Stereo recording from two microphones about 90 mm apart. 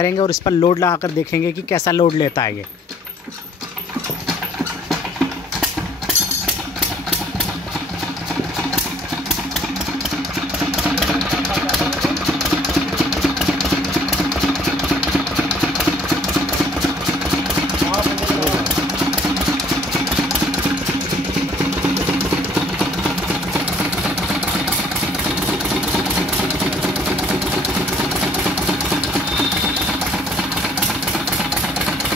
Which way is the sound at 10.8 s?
Centre (ahead or behind).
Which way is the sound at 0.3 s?
45° left (ahead or behind).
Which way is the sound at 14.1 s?
Centre (ahead or behind).